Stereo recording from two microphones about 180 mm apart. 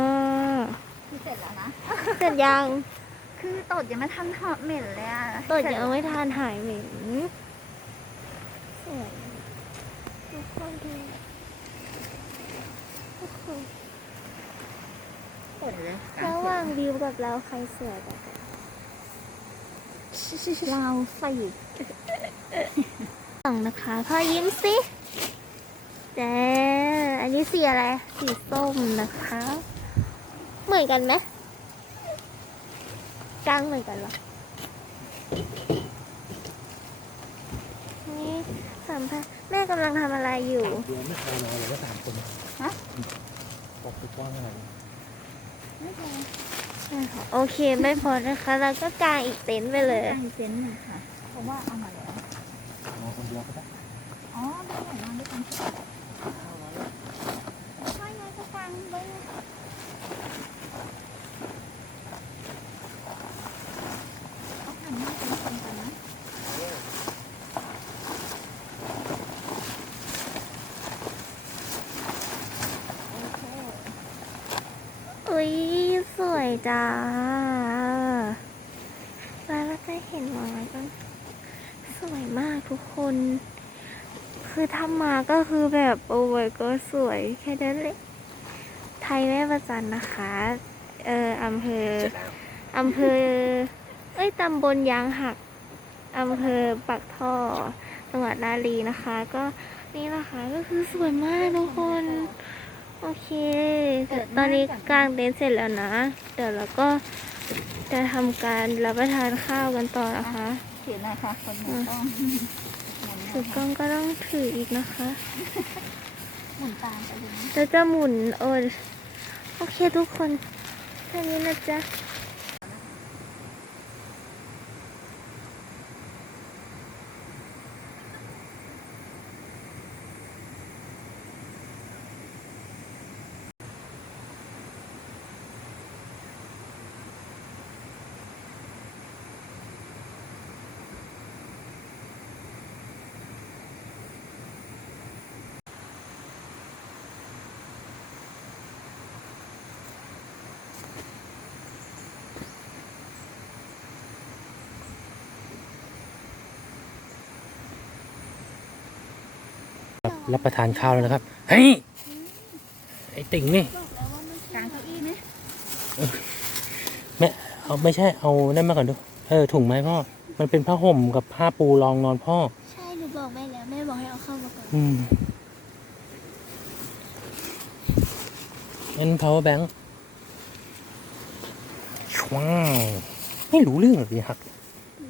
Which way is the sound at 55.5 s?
Centre (ahead or behind).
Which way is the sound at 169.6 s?
15° right (ahead or behind).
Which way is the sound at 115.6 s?
10° left (ahead or behind).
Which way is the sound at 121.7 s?
10° right (ahead or behind).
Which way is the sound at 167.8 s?
15° left (ahead or behind).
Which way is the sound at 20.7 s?
15° right (ahead or behind).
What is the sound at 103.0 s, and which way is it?
Speech, 10° right (ahead or behind).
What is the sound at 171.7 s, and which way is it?
Speech, 10° right (ahead or behind).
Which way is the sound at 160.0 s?
15° left (ahead or behind).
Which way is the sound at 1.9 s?
5° right (ahead or behind).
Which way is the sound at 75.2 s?
5° left (ahead or behind).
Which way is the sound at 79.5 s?
10° left (ahead or behind).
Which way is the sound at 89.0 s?
10° left (ahead or behind).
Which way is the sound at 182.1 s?
15° left (ahead or behind).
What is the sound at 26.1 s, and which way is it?
A child's voice, 5° left (ahead or behind).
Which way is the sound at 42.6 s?
10° left (ahead or behind).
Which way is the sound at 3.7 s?
Centre (ahead or behind).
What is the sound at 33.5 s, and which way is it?
A child's voice, 15° left (ahead or behind).